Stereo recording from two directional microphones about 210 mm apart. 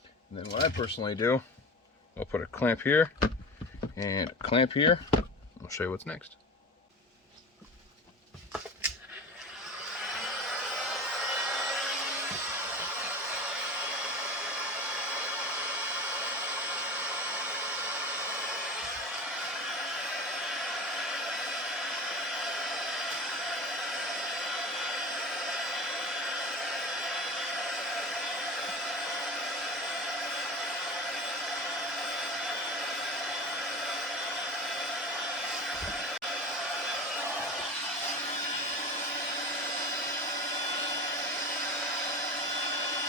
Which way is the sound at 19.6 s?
Centre (ahead or behind).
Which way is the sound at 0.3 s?
25° left (ahead or behind).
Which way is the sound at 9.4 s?
Centre (ahead or behind).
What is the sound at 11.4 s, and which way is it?
Vacuum cleaner, centre (ahead or behind).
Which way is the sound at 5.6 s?
10° left (ahead or behind).